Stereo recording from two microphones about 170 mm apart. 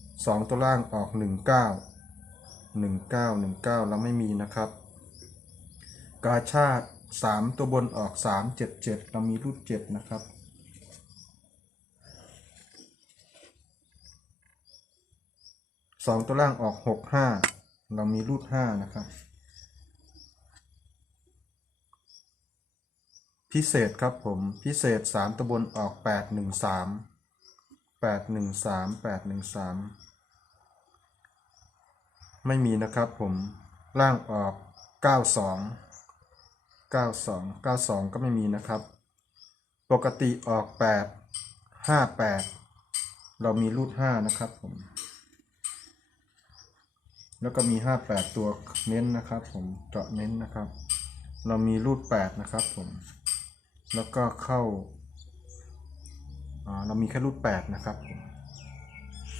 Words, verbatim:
สองตัวล่างออกหนึ่งเก้า หนึ่งเก้า หนึ่งเก้าเราไม่มีนะครับกาชาดสามตัวบนออกสาม เจ็ด เจ็ดเรามีรูดเจ็ดนะครับสองตัวล่างออกหก ห้าเรามีรูดห้านะครับพิเศษครับผมพิเศษสามตัวบนออกแปด หนึ่ง สาม แปด หนึ่ง สาม แปด หนึ่ง สามไม่มีนะครับผมล่างออกเก้า สอง เก้า สอง เก้า สองก็ไม่มีนะครับปกติออกแปด ห้า แปดเรามีรูดห้านะครับผมแล้วก็มีห้าแปดตัวเน้นนะครับผมเจาะเน้นนะครับเรามีรูดแปดนะครับผมแล้วก็เข้าเรามีแค่รูดแปดนะครับผม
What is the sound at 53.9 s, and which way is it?
Speech, 10° right (ahead or behind).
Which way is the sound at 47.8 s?
10° right (ahead or behind).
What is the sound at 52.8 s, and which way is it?
Speech, 20° right (ahead or behind).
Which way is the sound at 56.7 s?
Centre (ahead or behind).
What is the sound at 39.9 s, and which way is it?
Speech, 10° right (ahead or behind).